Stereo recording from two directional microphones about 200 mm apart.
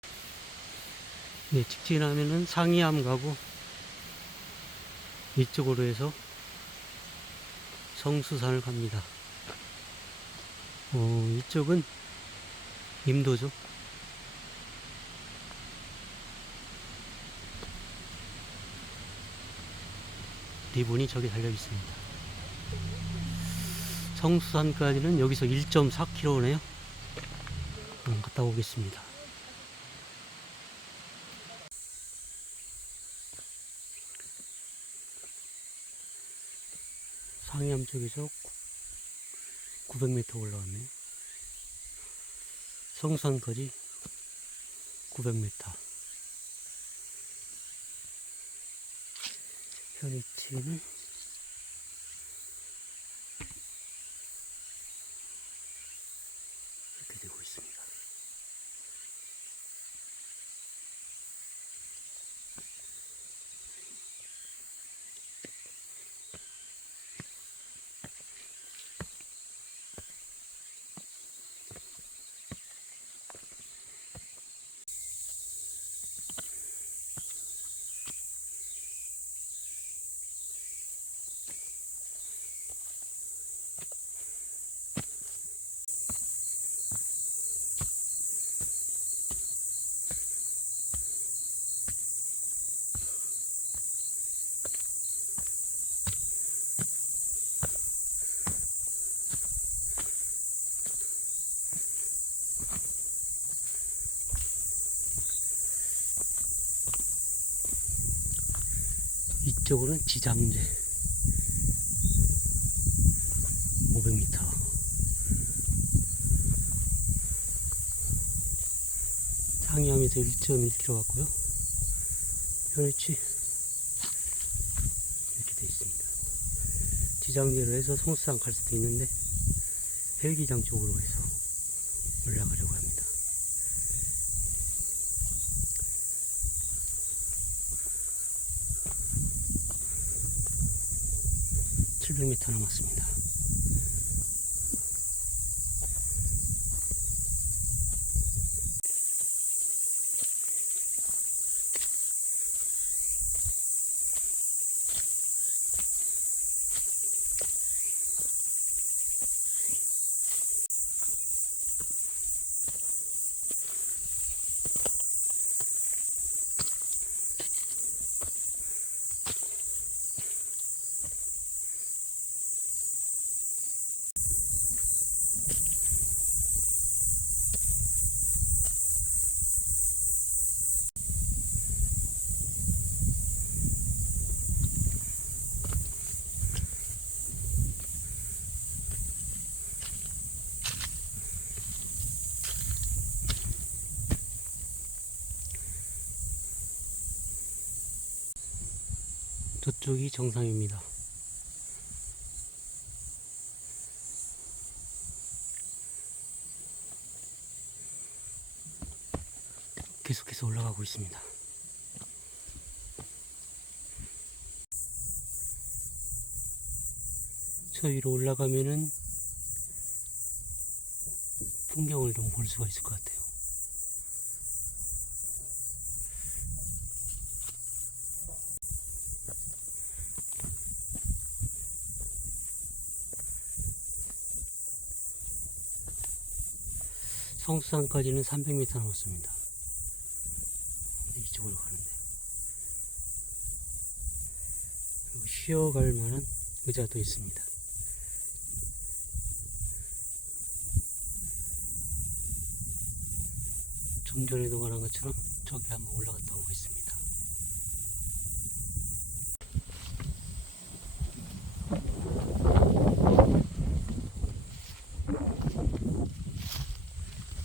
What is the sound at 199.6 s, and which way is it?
Speech, centre (ahead or behind).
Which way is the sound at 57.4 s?
20° left (ahead or behind).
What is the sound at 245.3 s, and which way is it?
Cricket, centre (ahead or behind).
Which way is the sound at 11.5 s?
Centre (ahead or behind).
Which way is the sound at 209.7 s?
Centre (ahead or behind).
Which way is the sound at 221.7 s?
Centre (ahead or behind).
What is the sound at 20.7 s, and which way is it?
Speech, centre (ahead or behind).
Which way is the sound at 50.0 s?
10° left (ahead or behind).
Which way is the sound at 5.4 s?
Centre (ahead or behind).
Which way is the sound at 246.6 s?
Centre (ahead or behind).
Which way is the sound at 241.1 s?
5° right (ahead or behind).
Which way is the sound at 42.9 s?
Centre (ahead or behind).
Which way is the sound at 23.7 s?
Centre (ahead or behind).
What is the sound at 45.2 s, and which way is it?
Speech, centre (ahead or behind).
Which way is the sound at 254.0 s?
5° left (ahead or behind).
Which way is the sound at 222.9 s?
Centre (ahead or behind).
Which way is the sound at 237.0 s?
5° left (ahead or behind).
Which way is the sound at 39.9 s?
Centre (ahead or behind).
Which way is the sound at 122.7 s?
Centre (ahead or behind).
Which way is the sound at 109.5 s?
Centre (ahead or behind).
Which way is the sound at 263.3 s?
Centre (ahead or behind).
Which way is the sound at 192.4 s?
5° right (ahead or behind).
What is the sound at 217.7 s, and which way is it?
Speech, centre (ahead or behind).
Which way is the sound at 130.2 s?
5° left (ahead or behind).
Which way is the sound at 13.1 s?
Centre (ahead or behind).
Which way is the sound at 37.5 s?
5° left (ahead or behind).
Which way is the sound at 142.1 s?
Centre (ahead or behind).